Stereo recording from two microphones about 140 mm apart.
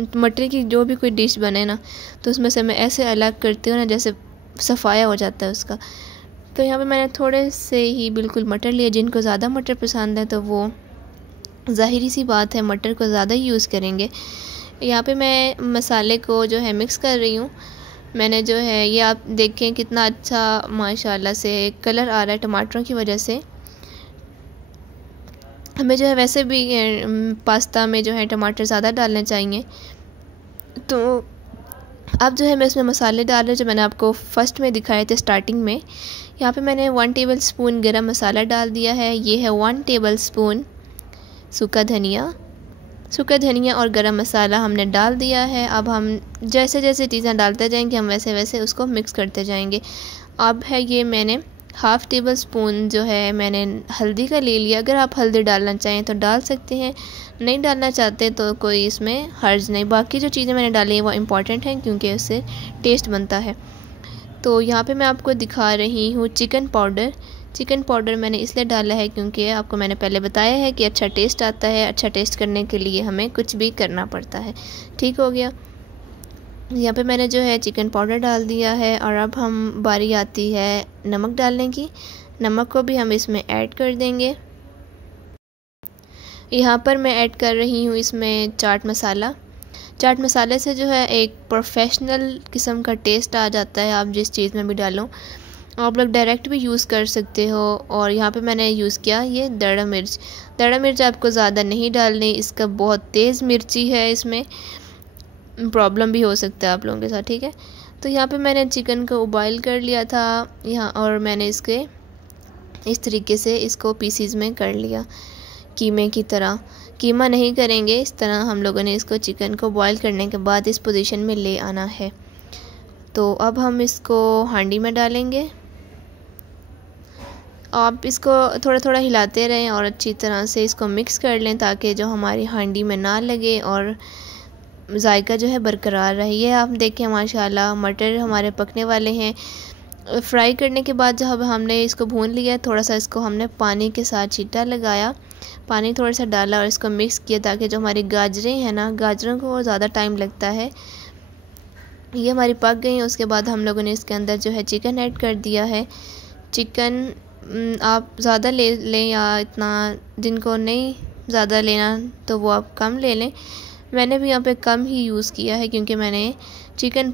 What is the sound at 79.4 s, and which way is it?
A woman's voice, 15° right (ahead or behind).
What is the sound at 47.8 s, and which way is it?
A woman's voice, 30° right (ahead or behind).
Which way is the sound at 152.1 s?
30° right (ahead or behind).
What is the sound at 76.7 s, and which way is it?
A woman's voice, 30° right (ahead or behind).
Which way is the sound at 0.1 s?
35° right (ahead or behind).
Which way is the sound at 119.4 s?
35° right (ahead or behind).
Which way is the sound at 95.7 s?
35° right (ahead or behind).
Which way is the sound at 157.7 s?
30° right (ahead or behind).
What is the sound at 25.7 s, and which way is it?
A woman's voice, 25° right (ahead or behind).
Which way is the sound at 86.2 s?
35° right (ahead or behind).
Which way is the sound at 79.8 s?
35° right (ahead or behind).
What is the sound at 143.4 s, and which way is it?
A woman's voice, 35° right (ahead or behind).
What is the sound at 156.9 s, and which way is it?
Speech, 10° right (ahead or behind).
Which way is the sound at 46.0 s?
10° right (ahead or behind).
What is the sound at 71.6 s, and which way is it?
A woman's voice, 30° right (ahead or behind).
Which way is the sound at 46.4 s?
30° right (ahead or behind).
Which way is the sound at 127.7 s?
35° right (ahead or behind).